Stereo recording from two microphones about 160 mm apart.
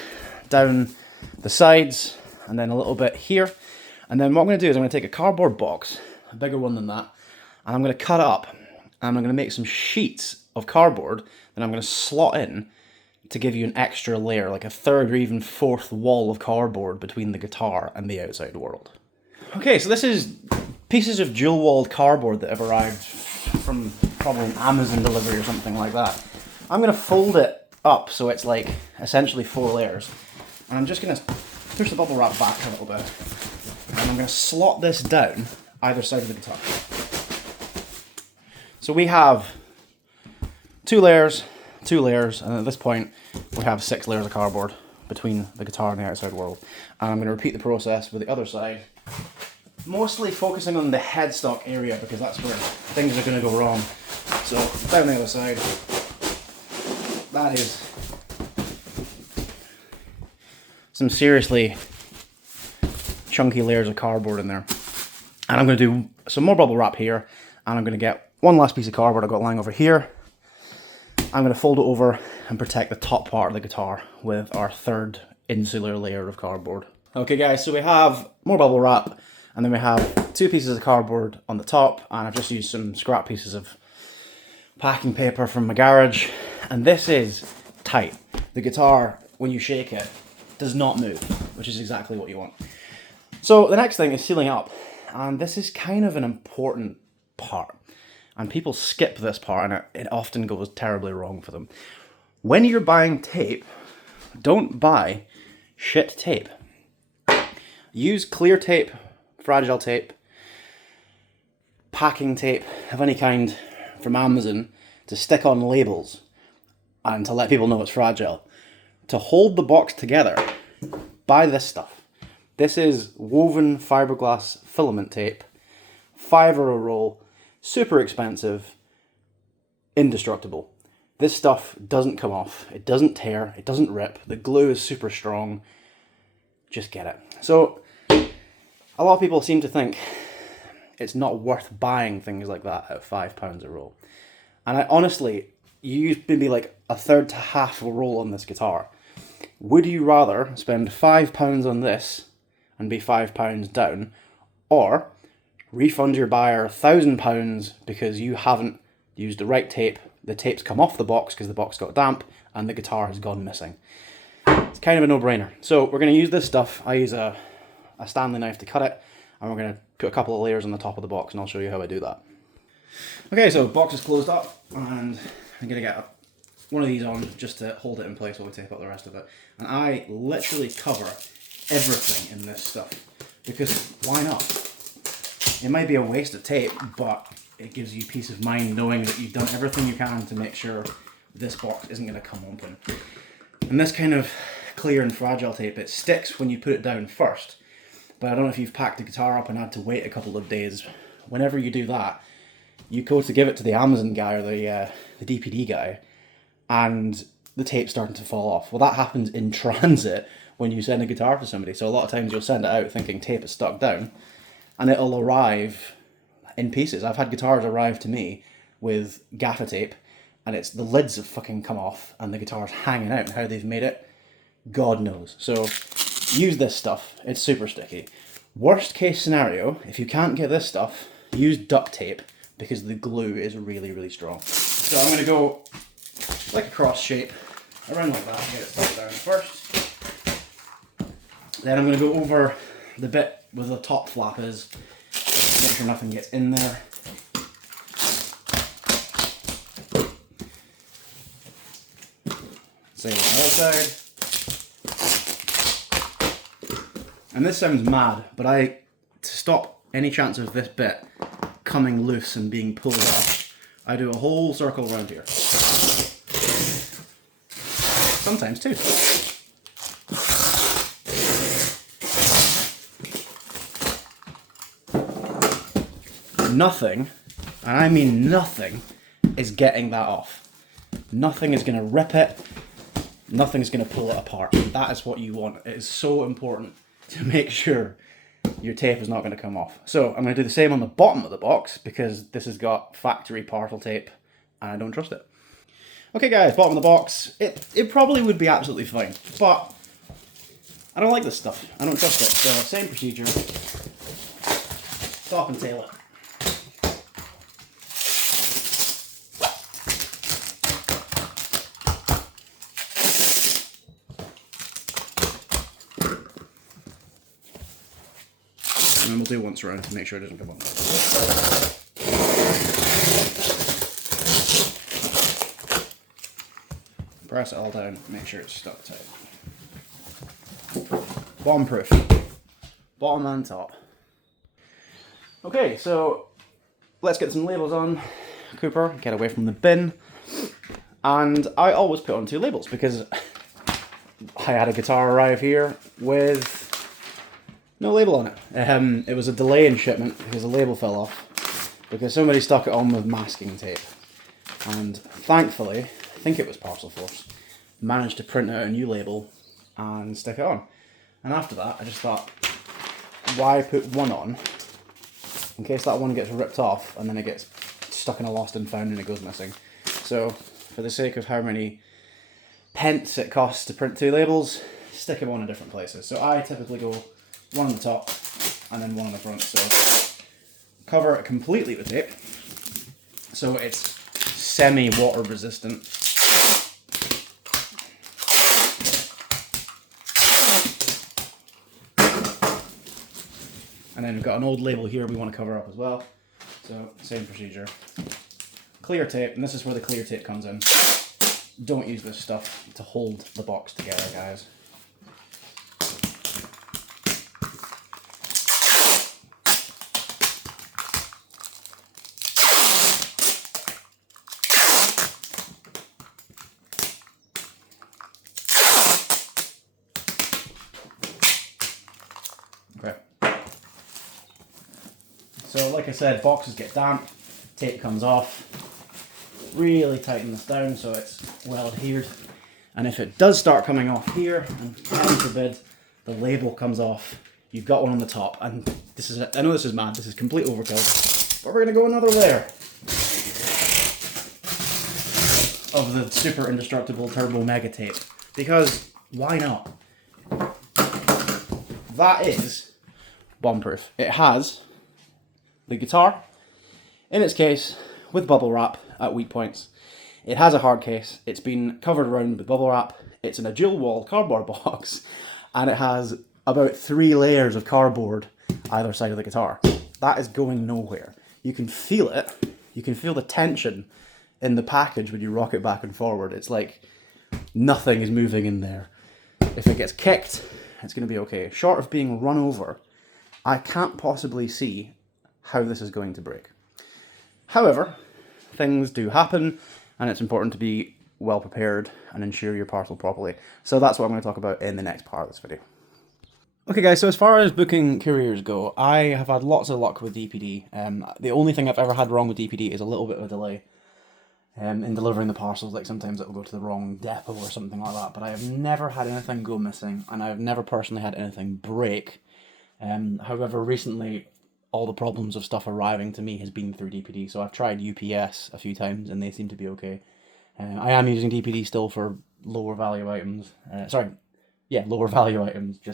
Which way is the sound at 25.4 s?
20° right (ahead or behind).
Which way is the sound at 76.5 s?
30° left (ahead or behind).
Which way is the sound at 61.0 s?
10° left (ahead or behind).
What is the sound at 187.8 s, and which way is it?
Speech, 80° right.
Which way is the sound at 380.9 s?
90° right.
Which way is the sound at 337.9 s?
Centre (ahead or behind).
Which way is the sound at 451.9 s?
55° right (ahead or behind).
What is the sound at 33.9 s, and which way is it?
Speech, 70° right (ahead or behind).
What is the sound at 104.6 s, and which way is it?
Speech, 10° right (ahead or behind).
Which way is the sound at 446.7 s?
75° right (ahead or behind).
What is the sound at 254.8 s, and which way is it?
Crushing, 20° right (ahead or behind).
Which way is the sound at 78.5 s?
30° left (ahead or behind).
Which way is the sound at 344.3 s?
20° right (ahead or behind).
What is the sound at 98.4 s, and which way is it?
Speech, 10° left (ahead or behind).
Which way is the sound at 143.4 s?
15° right (ahead or behind).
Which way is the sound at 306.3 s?
35° right (ahead or behind).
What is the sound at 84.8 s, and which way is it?
Speech, 35° left (ahead or behind).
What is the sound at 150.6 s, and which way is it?
Speech, 35° right (ahead or behind).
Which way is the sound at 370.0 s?
20° right (ahead or behind).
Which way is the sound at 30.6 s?
70° right (ahead or behind).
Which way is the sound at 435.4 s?
70° right (ahead or behind).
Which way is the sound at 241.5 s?
90° right.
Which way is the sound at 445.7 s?
20° right (ahead or behind).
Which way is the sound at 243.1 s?
90° right.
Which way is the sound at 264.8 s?
25° right (ahead or behind).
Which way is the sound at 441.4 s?
70° right (ahead or behind).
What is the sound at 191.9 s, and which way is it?
Speech, 70° right (ahead or behind).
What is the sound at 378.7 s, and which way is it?
Speech, 50° right (ahead or behind).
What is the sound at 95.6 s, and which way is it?
Speech, 10° right (ahead or behind).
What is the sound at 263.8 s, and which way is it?
Speech, 90° right.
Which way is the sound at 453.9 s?
40° left (ahead or behind).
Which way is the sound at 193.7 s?
75° right (ahead or behind).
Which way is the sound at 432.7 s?
35° right (ahead or behind).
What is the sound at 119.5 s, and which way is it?
Speech, 35° right (ahead or behind).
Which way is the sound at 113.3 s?
35° right (ahead or behind).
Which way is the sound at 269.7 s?
20° right (ahead or behind).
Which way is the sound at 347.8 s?
30° right (ahead or behind).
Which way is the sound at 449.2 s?
90° right.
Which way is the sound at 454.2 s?
40° left (ahead or behind).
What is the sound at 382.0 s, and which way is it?
Speech, 60° right (ahead or behind).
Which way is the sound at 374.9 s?
55° right (ahead or behind).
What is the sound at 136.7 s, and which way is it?
Speech, 10° right (ahead or behind).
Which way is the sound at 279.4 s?
40° right (ahead or behind).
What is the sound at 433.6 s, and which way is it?
Speech, 75° right (ahead or behind).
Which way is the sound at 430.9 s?
50° right (ahead or behind).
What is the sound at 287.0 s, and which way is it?
Speech, 65° right (ahead or behind).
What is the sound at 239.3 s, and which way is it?
Speech, 90° right.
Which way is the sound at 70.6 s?
25° left (ahead or behind).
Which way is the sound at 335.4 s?
10° left (ahead or behind).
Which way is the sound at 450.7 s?
10° right (ahead or behind).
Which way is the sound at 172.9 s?
55° right (ahead or behind).